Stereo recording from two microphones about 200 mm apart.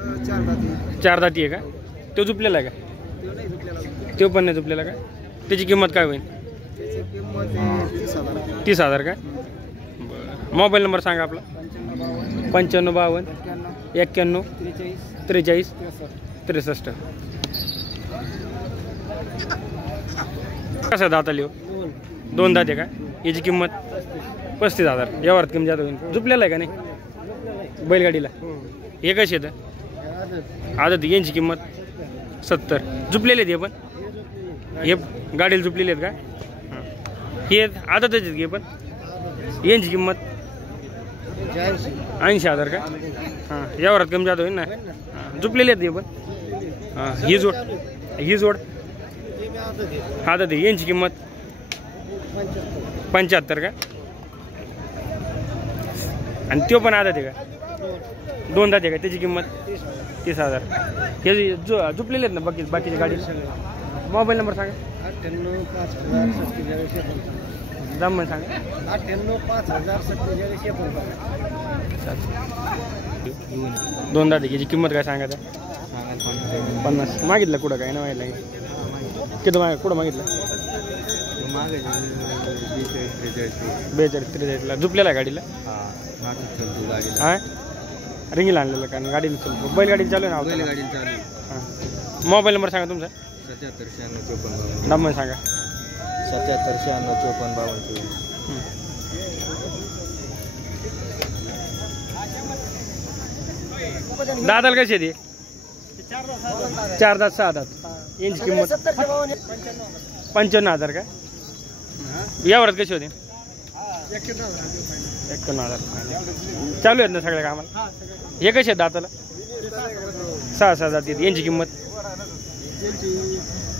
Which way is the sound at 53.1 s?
5° right (ahead or behind).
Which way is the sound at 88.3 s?
10° right (ahead or behind).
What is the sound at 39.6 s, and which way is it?
A man's voice, 10° right (ahead or behind).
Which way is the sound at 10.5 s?
Centre (ahead or behind).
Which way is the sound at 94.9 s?
10° right (ahead or behind).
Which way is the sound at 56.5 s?
5° right (ahead or behind).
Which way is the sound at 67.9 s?
15° right (ahead or behind).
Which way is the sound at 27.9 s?
20° left (ahead or behind).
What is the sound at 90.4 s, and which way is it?
Speech, 60° right (ahead or behind).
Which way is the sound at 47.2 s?
5° right (ahead or behind).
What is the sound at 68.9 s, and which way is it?
Speech, 60° right (ahead or behind).